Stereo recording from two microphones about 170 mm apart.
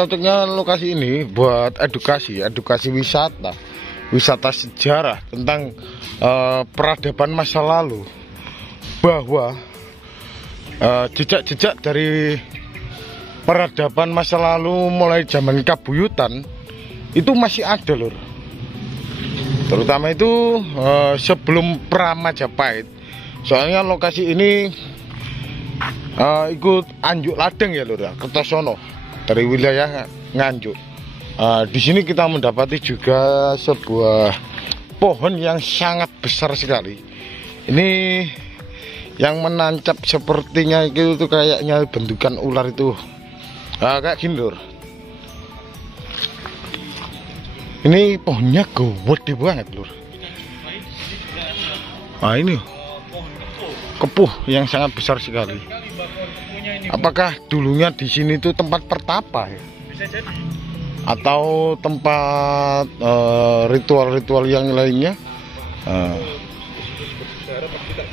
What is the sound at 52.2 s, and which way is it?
Speech, 5° left (ahead or behind).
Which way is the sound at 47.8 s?
5° right (ahead or behind).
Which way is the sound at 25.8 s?
10° left (ahead or behind).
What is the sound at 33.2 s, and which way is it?
Speech, 25° left (ahead or behind).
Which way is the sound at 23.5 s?
Centre (ahead or behind).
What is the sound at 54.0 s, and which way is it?
Speech, centre (ahead or behind).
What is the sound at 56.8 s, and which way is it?
Speech, 5° left (ahead or behind).